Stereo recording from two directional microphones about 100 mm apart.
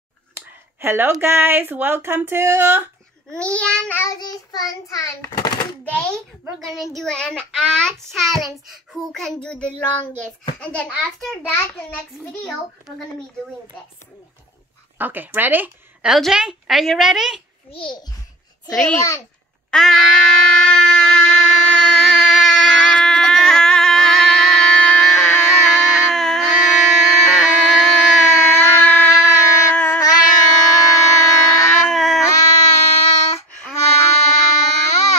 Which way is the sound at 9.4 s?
10° left (ahead or behind).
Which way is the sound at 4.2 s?
45° left (ahead or behind).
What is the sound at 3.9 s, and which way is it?
Child singing, 25° left (ahead or behind).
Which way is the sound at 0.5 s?
25° right (ahead or behind).